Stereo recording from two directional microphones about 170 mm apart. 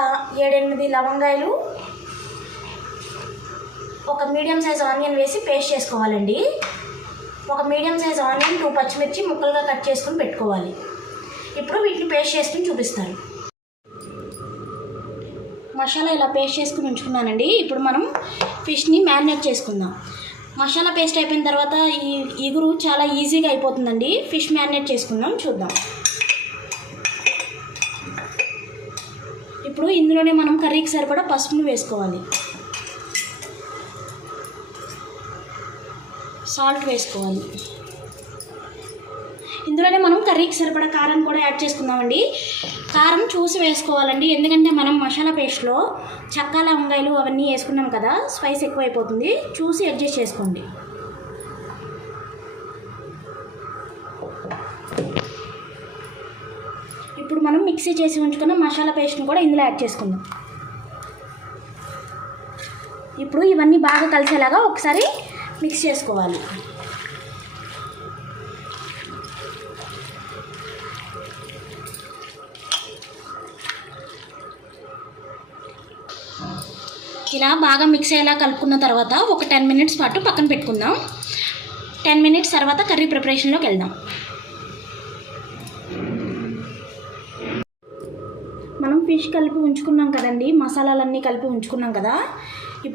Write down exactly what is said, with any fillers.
ఏడెనిమిది లవంగాయలు, ఒక medium size onion వేసి పేస్ట్ చేసుకోవాలండి. ఒక మీడియం సైజ్ ఆనియన్, టూ పచ్చిమిర్చి ముక్కలుగా కట్ చేసుకుని పెట్టుకోవాలి. ఇప్పుడు వీటిని పేస్ట్ చేసుకుని చూపిస్తాను. మసాలా ఇలా పేస్ట్ చేసుకుని ఉంచుకున్నానండి. ఇప్పుడు మనం ఫిష్ని మ్యారినేట్ చేసుకుందాం. మసాలా పేస్ట్ అయిపోయిన తర్వాత ఈ ఇగురు చాలా ఈజీగా అయిపోతుందండి. ఫిష్ మ్యారినేట్ చేసుకుందాం, చూద్దాం. ఇప్పుడు ఇందులోనే మనం కర్రీకి సరిపడా పసుపును వేసుకోవాలి, సాల్ట్ వేసుకోవాలి. ఇందులోనే మనం కర్రీకి సరిపడా కారం కూడా యాడ్ చేసుకుందామండి. కారం చూసి వేసుకోవాలండి, ఎందుకంటే మనం మసాలా పేస్ట్లో చెక్క లవంగాయలు అవన్నీ వేసుకున్నాం కదా, స్పైస్ ఎక్కువ అయిపోతుంది. చూసి అడ్జస్ట్ చేసుకోండి. ఇప్పుడు మనం మిక్సీ చేసి ఉంచుకున్న మసాలా పేస్ట్ని కూడా ఇందులో యాడ్ చేసుకుందాం. ఇప్పుడు ఇవన్నీ బాగా కలిసేలాగా ఒకసారి మిక్స్ చేసుకోవాలి. ఇలా బాగా మిక్స్ అయ్యేలా కలుపుకున్న తర్వాత ఒక టెన్ మినిట్స్ పాటు పక్కన పెట్టుకుందాం. టెన్ మినిట్స్ తర్వాత కర్రీ ప్రిపరేషన్లోకి వెళ్దాం. మనం ఫిష్ కలిపి ఉంచుకున్నాం కదండి, మసాలాలన్నీ కలిపి ఉంచుకున్నాం కదా.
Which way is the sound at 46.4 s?
90° right.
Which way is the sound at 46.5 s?
90° right.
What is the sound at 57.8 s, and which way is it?
A woman's voice, 90° right.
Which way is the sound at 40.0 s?
65° right (ahead or behind).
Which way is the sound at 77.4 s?
55° right (ahead or behind).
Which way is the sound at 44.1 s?
90° right.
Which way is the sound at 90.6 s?
60° right (ahead or behind).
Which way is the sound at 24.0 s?
60° right (ahead or behind).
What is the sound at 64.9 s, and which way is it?
A child's voice, 75° right (ahead or behind).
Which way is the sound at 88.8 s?
70° right (ahead or behind).